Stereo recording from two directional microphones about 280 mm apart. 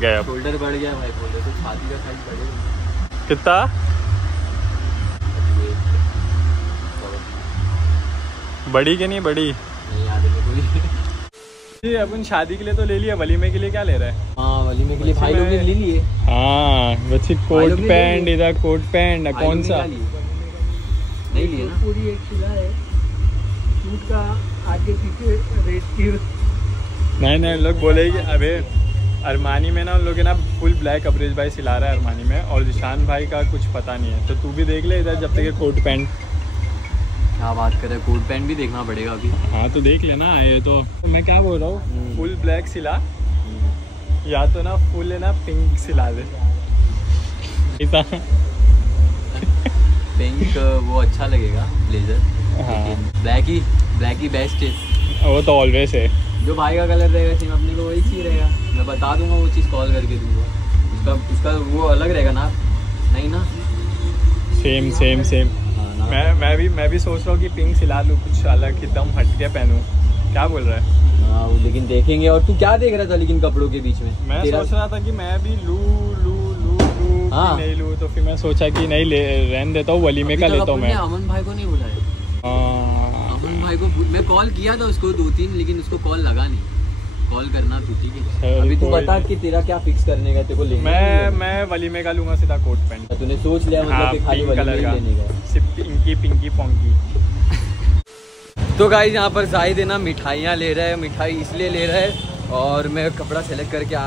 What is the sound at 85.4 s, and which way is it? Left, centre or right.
Speech, centre.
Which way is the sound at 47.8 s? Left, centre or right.
Centre.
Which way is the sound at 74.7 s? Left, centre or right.
Centre.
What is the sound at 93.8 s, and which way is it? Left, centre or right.
Speech, centre.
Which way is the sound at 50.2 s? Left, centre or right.
Centre.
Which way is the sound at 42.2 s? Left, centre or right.
Centre.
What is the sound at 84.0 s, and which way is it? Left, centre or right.
Speech, left.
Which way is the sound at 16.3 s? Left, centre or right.
Centre.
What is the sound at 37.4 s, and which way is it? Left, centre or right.
Speech, centre.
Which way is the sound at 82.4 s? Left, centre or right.
Centre.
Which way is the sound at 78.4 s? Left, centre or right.
Centre.